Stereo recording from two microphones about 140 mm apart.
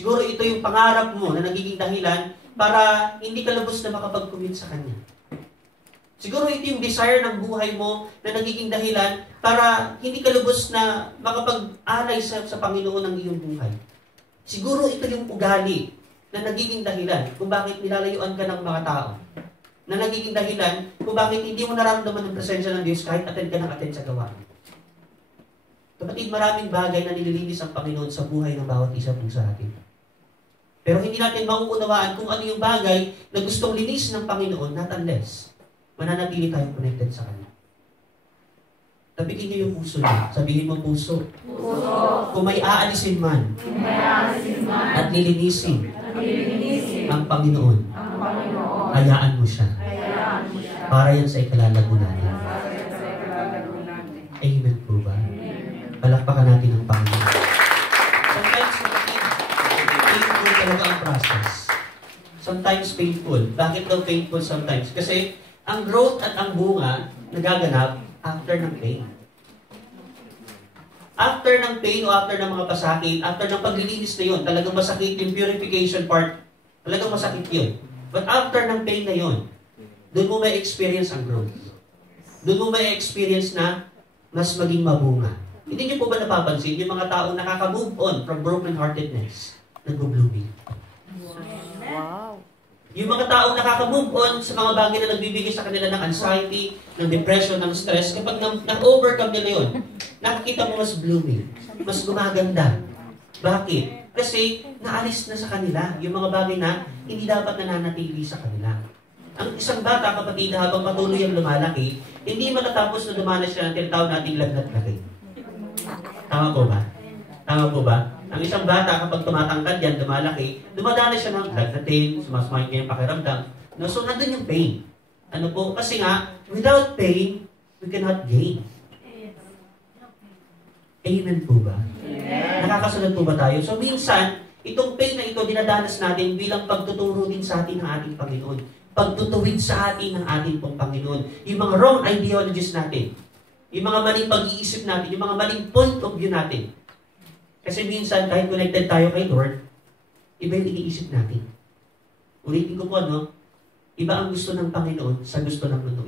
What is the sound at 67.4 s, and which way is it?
Speech, 25° right (ahead or behind).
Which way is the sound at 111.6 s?
15° right (ahead or behind).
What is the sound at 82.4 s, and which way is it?
Speech, 25° right (ahead or behind).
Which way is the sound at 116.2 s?
15° right (ahead or behind).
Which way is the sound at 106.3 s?
20° right (ahead or behind).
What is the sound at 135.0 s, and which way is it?
A woman's voice, 20° right (ahead or behind).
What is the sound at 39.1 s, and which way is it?
A woman's voice, 25° right (ahead or behind).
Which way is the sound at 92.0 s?
10° right (ahead or behind).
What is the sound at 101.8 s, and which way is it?
A woman's voice, 20° right (ahead or behind).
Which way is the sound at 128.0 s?
15° right (ahead or behind).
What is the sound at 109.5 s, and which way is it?
A woman's voice, 20° right (ahead or behind).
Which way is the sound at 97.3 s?
45° right (ahead or behind).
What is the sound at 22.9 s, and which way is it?
A man's voice, 25° right (ahead or behind).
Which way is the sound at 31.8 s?
25° right (ahead or behind).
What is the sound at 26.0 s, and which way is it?
A man's voice, 25° right (ahead or behind).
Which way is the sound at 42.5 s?
25° right (ahead or behind).